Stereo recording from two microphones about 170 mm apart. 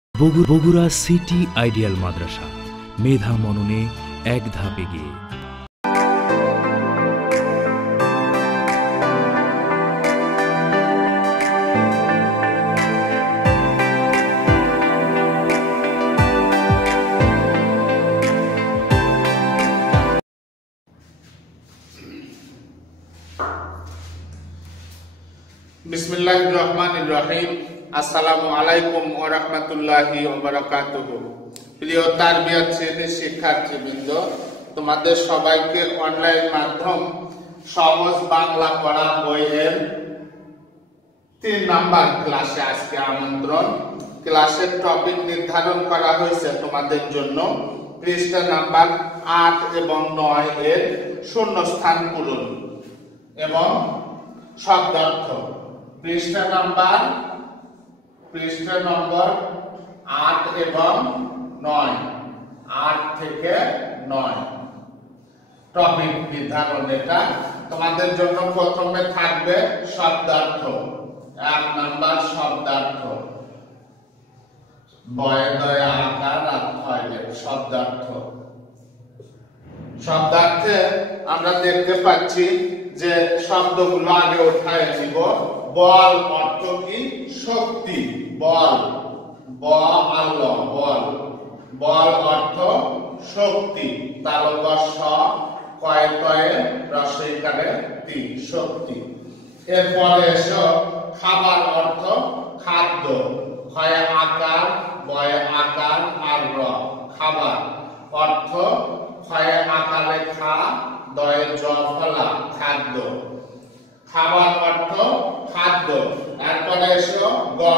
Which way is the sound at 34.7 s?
30° right (ahead or behind).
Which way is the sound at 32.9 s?
15° right (ahead or behind).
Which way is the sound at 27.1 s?
15° right (ahead or behind).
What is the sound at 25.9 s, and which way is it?
A man's voice, centre (ahead or behind).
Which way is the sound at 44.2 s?
20° right (ahead or behind).